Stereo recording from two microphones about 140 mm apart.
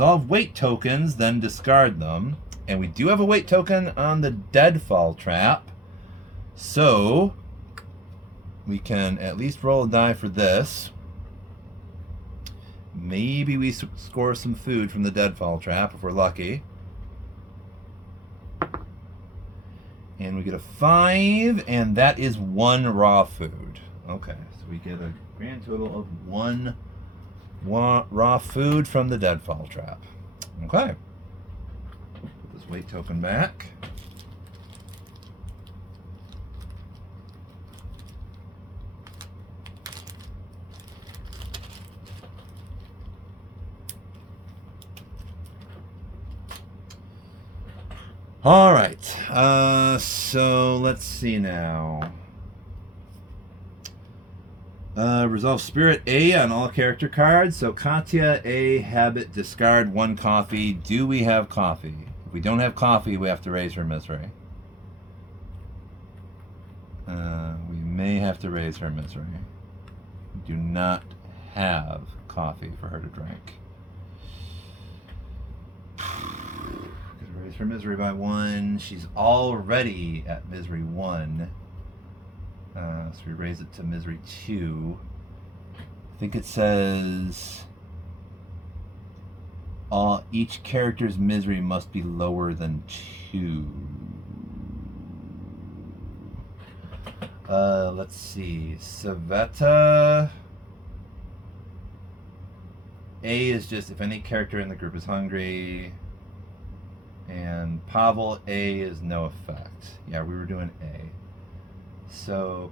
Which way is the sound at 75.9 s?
55° right (ahead or behind).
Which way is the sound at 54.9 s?
60° right (ahead or behind).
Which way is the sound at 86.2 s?
50° right (ahead or behind).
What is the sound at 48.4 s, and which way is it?
Speech, 60° right (ahead or behind).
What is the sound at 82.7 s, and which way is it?
Speech, 90° right.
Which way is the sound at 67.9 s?
50° right (ahead or behind).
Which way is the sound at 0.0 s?
60° right (ahead or behind).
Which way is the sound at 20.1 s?
75° right (ahead or behind).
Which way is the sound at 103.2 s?
90° right.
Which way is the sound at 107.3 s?
90° right.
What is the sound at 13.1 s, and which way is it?
Speech, 65° right (ahead or behind).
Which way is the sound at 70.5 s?
50° right (ahead or behind).